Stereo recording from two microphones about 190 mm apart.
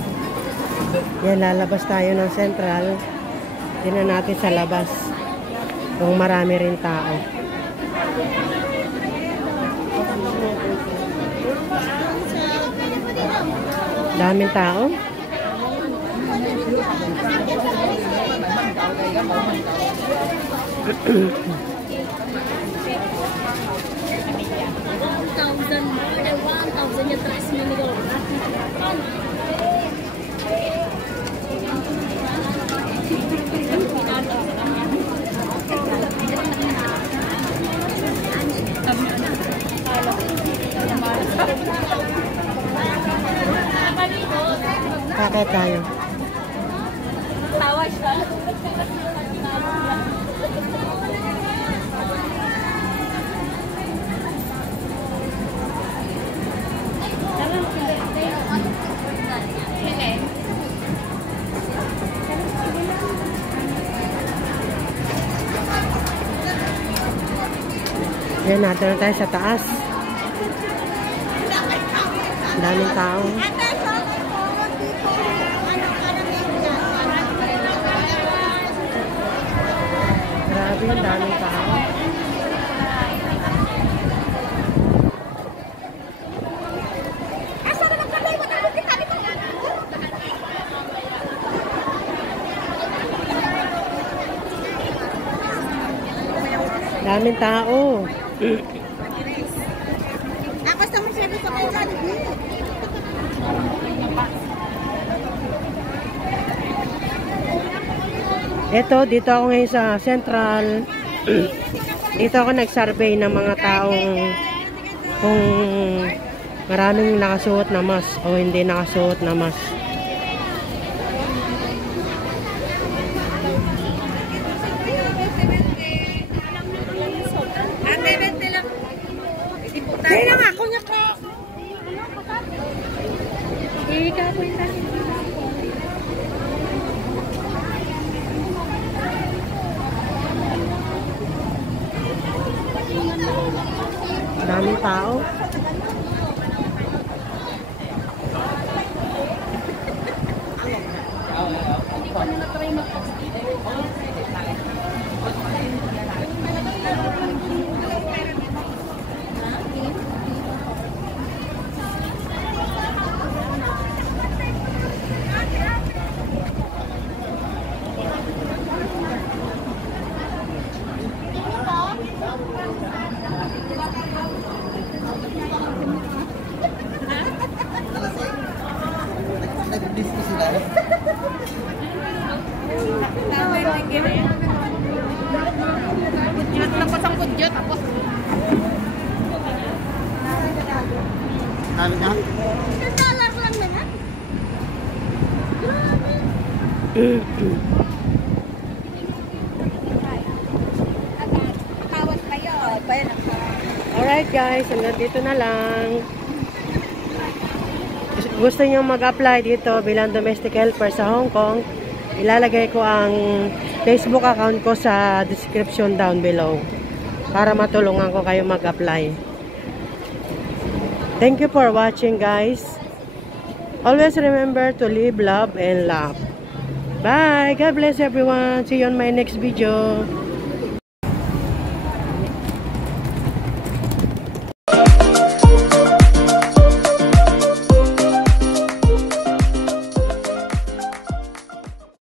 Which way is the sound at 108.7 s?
10° right (ahead or behind).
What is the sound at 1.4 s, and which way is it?
A woman's voice, 15° right (ahead or behind).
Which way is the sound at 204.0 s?
Centre (ahead or behind).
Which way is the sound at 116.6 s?
5° right (ahead or behind).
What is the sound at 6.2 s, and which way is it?
A woman's voice, 5° right (ahead or behind).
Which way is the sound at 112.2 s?
5° right (ahead or behind).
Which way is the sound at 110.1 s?
5° right (ahead or behind).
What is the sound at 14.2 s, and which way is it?
A woman's voice, 5° right (ahead or behind).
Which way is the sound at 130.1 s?
55° right (ahead or behind).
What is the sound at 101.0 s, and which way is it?
Chatter, 55° right (ahead or behind).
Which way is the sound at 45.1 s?
15° right (ahead or behind).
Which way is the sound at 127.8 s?
50° left (ahead or behind).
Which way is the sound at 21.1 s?
15° right (ahead or behind).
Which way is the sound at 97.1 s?
Centre (ahead or behind).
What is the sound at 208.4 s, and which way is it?
Speech, 10° right (ahead or behind).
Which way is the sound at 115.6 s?
Centre (ahead or behind).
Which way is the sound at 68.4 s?
15° right (ahead or behind).